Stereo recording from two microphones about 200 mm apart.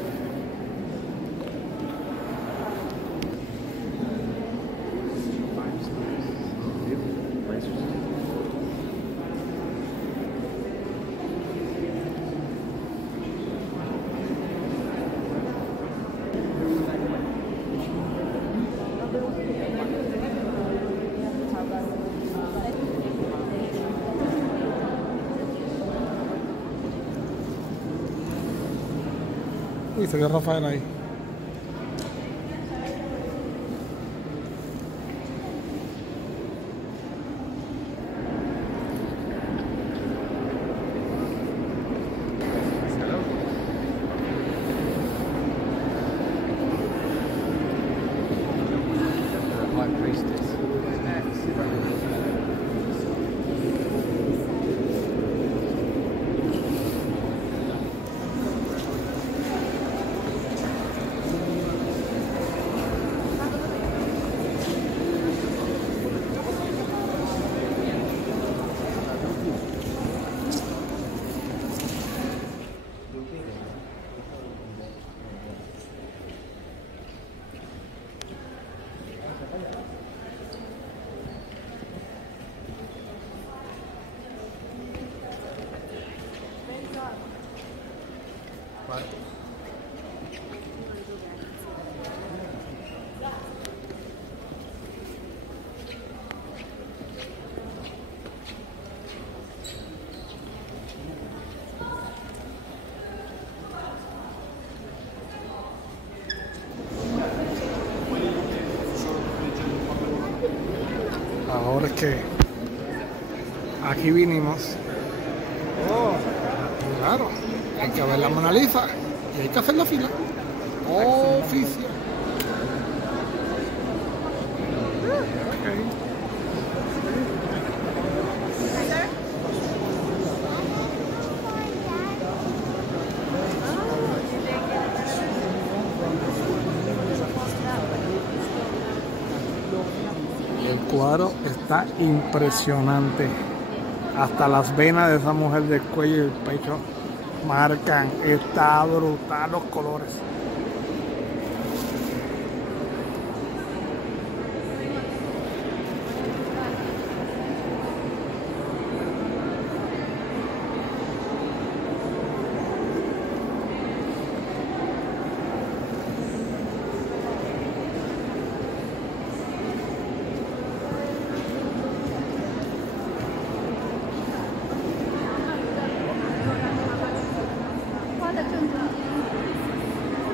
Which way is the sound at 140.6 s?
15° left (ahead or behind).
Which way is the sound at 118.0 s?
30° right (ahead or behind).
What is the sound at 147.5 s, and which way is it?
A man's voice, 15° left (ahead or behind).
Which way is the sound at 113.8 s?
15° right (ahead or behind).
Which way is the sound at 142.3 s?
10° left (ahead or behind).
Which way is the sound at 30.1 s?
5° left (ahead or behind).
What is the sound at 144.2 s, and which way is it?
A man's voice, 10° left (ahead or behind).